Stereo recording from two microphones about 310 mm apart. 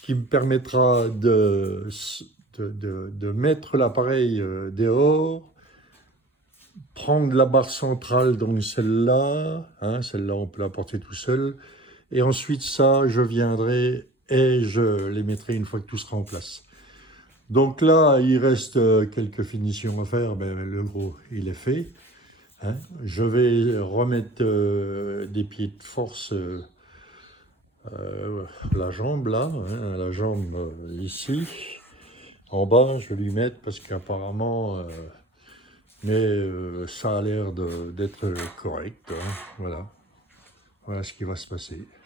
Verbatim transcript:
qui me permettra de, de, de, de mettre l'appareil dehors, prendre la barre centrale, donc celle-là, hein, celle-là on peut la porter tout seul, et ensuite ça, je viendrai et je les mettrai une fois que tout sera en place. Donc là, il reste quelques finitions à faire, ben, le gros, il est fait. Hein. Je vais remettre euh, des pieds de force, euh, euh, la jambe là, hein, la jambe euh, ici. En bas, je vais lui mettre parce qu'apparemment, euh, mais euh, ça a l'air d'être correct. Hein. Voilà. Voilà ce qui va se passer.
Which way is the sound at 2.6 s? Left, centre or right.
Left.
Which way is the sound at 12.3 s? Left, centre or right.
Centre.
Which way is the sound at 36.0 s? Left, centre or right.
Left.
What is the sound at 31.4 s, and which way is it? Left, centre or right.
Speech, centre.